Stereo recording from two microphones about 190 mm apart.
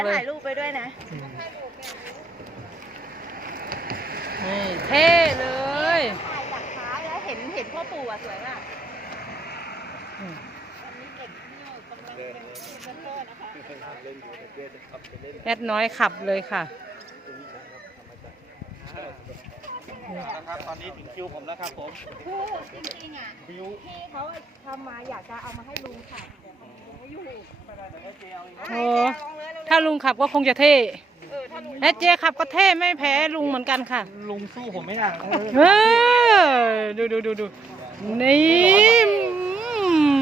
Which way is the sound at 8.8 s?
50° left (ahead or behind).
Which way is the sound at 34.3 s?
25° right (ahead or behind).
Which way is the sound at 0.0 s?
Centre (ahead or behind).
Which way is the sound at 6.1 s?
35° left (ahead or behind).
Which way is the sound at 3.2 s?
45° right (ahead or behind).